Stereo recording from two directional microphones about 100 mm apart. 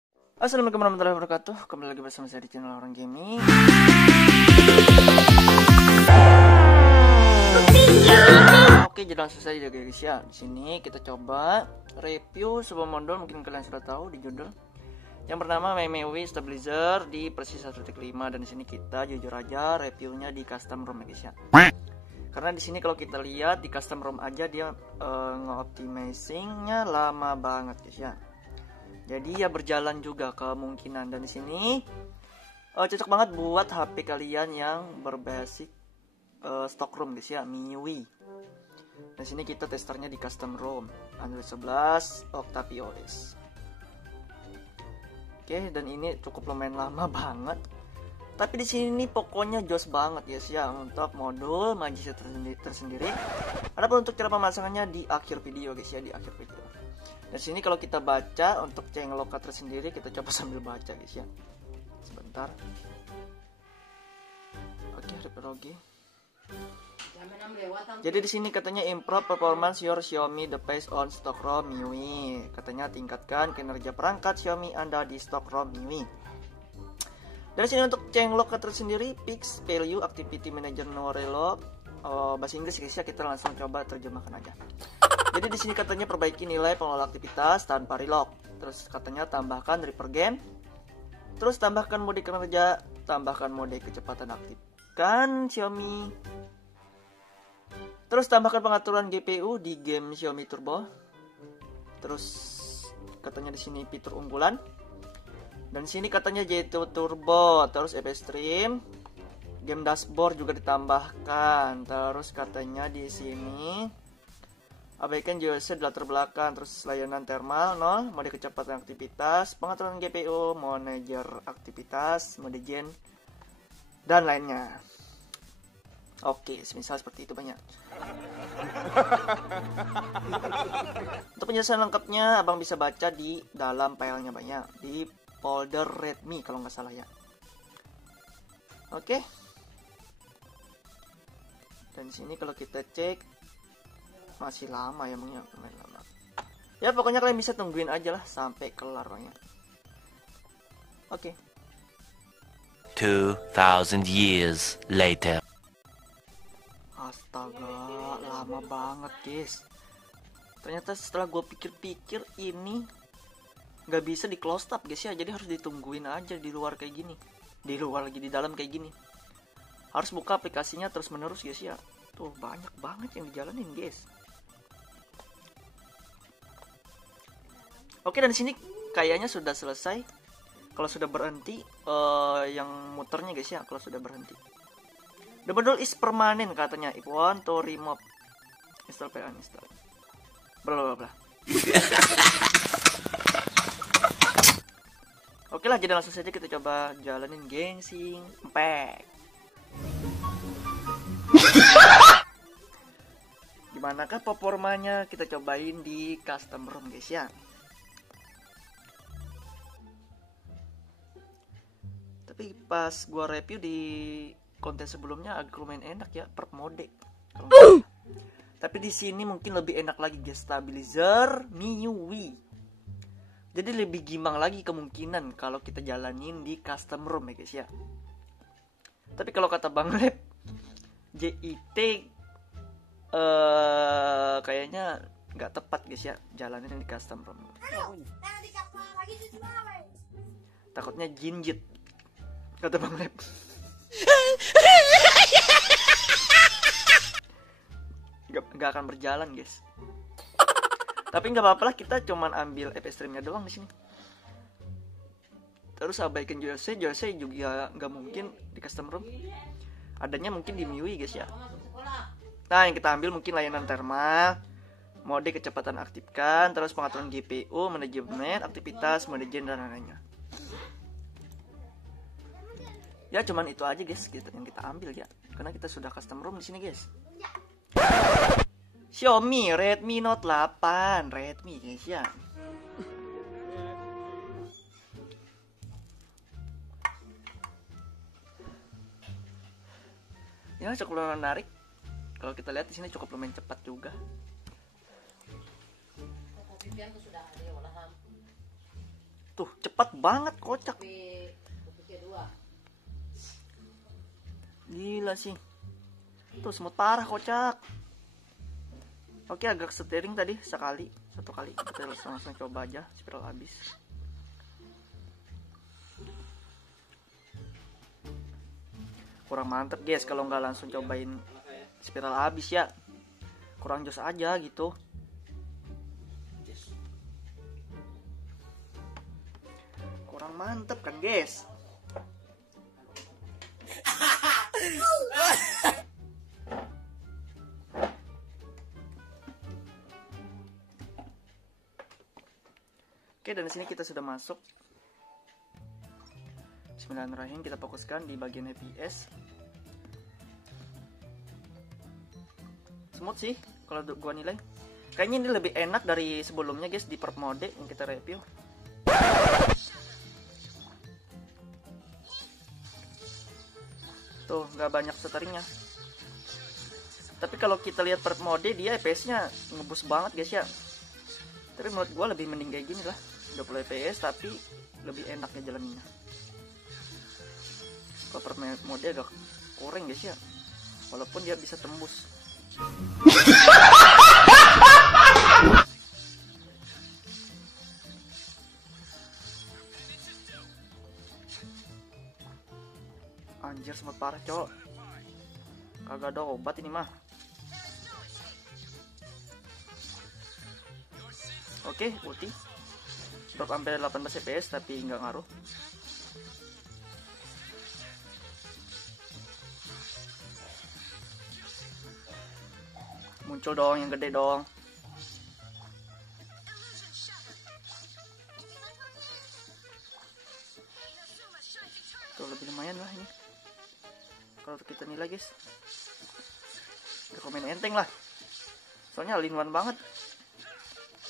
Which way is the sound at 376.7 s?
30° right (ahead or behind).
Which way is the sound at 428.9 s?
15° left (ahead or behind).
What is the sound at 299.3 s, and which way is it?
Speech, 20° left (ahead or behind).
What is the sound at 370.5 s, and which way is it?
Music, 30° right (ahead or behind).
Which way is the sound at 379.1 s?
30° right (ahead or behind).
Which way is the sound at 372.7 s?
30° right (ahead or behind).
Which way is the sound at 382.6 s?
Centre (ahead or behind).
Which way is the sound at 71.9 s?
35° left (ahead or behind).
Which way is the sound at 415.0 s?
30° right (ahead or behind).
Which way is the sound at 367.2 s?
20° left (ahead or behind).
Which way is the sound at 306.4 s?
15° left (ahead or behind).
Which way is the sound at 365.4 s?
30° right (ahead or behind).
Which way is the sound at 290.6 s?
15° left (ahead or behind).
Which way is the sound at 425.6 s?
30° right (ahead or behind).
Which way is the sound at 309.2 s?
20° left (ahead or behind).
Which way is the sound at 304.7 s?
20° left (ahead or behind).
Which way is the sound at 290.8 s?
Centre (ahead or behind).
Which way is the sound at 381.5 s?
30° right (ahead or behind).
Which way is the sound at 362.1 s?
35° right (ahead or behind).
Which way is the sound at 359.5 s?
30° right (ahead or behind).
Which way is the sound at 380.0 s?
30° right (ahead or behind).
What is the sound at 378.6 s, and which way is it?
Speech, 25° right (ahead or behind).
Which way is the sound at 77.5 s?
40° left (ahead or behind).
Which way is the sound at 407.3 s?
30° right (ahead or behind).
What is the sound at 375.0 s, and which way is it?
Speech, 20° left (ahead or behind).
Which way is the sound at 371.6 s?
20° left (ahead or behind).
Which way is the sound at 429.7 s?
25° right (ahead or behind).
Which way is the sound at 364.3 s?
20° left (ahead or behind).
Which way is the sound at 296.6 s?
25° left (ahead or behind).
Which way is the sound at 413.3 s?
15° left (ahead or behind).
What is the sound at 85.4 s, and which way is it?
Speech, 35° left (ahead or behind).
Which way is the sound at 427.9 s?
30° right (ahead or behind).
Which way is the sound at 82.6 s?
25° left (ahead or behind).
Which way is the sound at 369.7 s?
15° left (ahead or behind).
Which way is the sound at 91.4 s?
35° left (ahead or behind).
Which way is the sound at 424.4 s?
20° left (ahead or behind).